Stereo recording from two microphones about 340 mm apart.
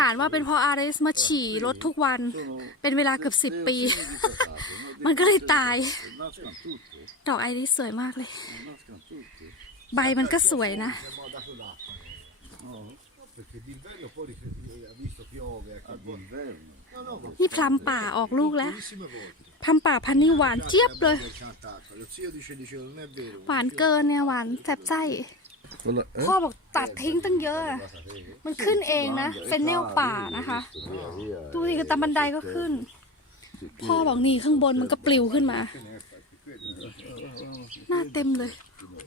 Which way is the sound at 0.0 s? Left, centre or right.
Centre.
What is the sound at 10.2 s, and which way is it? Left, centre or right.
Speech, left.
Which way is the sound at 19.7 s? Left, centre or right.
Left.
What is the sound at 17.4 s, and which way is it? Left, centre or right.
Speech, centre.